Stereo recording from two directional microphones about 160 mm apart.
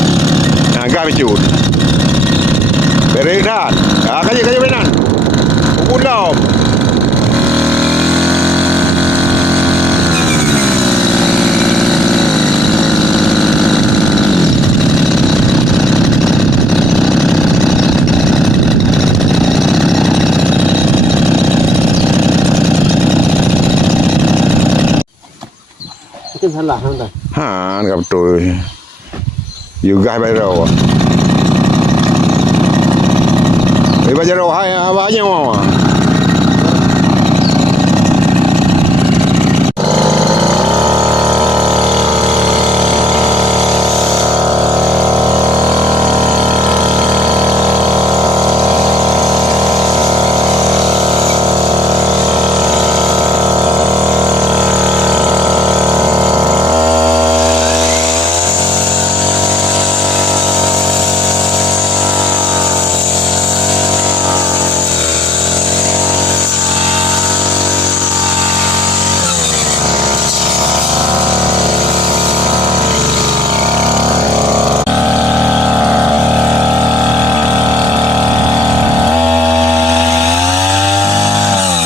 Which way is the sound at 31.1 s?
35° right (ahead or behind).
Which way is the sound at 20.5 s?
10° right (ahead or behind).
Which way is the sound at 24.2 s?
15° right (ahead or behind).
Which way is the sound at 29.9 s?
15° right (ahead or behind).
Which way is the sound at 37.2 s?
40° right (ahead or behind).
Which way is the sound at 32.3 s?
35° right (ahead or behind).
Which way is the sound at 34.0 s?
20° right (ahead or behind).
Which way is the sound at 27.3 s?
15° right (ahead or behind).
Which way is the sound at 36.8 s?
15° right (ahead or behind).